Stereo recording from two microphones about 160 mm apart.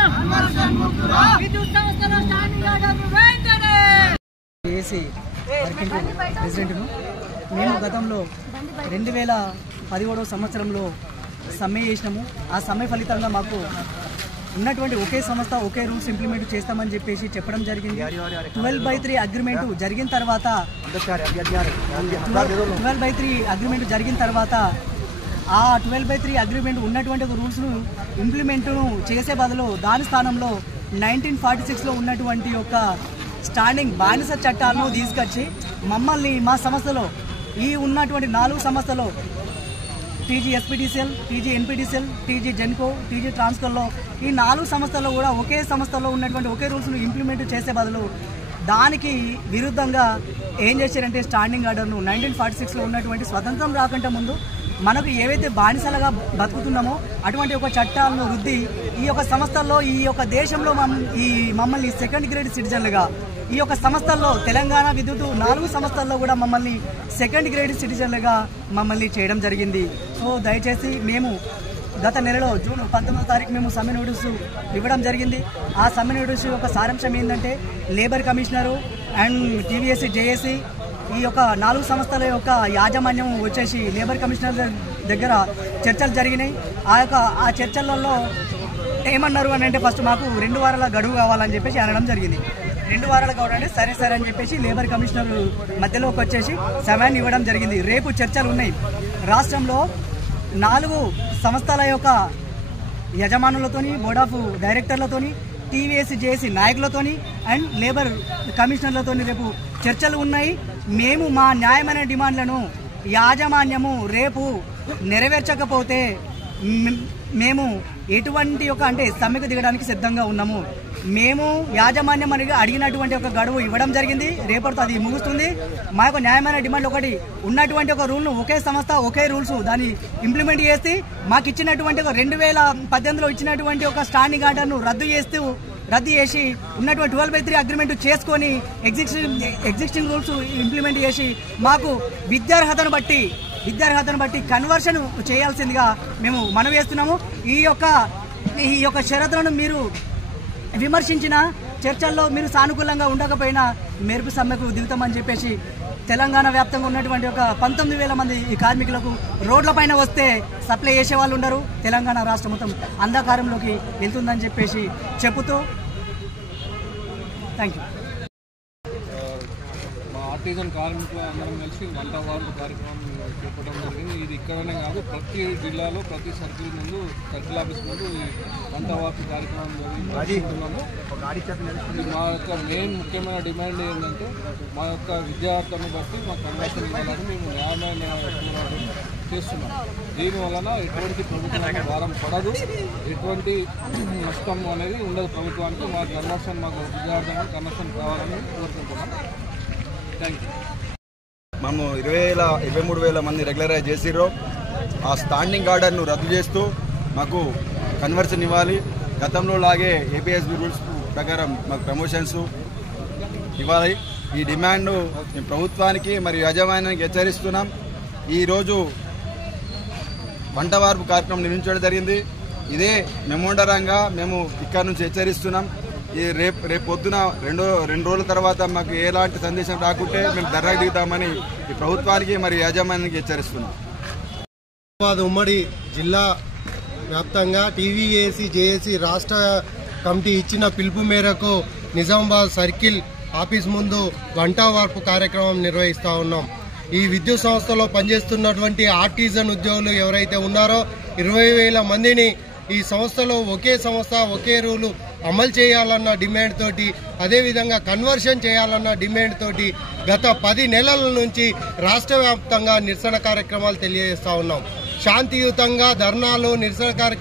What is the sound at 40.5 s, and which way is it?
Speech, 20° left (ahead or behind).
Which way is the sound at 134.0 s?
20° left (ahead or behind).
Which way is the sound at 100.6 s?
15° left (ahead or behind).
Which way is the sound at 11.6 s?
20° left (ahead or behind).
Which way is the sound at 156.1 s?
20° left (ahead or behind).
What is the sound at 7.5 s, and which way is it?
Speech, 20° left (ahead or behind).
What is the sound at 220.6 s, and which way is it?
Speech, 25° left (ahead or behind).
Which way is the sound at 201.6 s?
20° left (ahead or behind).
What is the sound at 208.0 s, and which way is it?
Speech, 20° left (ahead or behind).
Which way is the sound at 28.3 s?
20° left (ahead or behind).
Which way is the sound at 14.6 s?
15° left (ahead or behind).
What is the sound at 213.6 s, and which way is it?
Speech, 20° left (ahead or behind).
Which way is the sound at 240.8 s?
30° left (ahead or behind).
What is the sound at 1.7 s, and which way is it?
Vehicle, 30° right (ahead or behind).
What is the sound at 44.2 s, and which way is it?
Speech, 15° left (ahead or behind).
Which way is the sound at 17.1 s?
15° left (ahead or behind).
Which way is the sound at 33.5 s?
20° left (ahead or behind).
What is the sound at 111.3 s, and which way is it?
A man's voice, 20° left (ahead or behind).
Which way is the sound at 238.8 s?
20° left (ahead or behind).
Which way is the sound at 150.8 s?
15° left (ahead or behind).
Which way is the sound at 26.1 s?
20° left (ahead or behind).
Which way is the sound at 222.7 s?
25° left (ahead or behind).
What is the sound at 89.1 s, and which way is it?
A man's voice, 15° left (ahead or behind).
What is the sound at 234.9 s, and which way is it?
Speech, 45° left (ahead or behind).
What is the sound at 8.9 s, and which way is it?
Speech, 20° left (ahead or behind).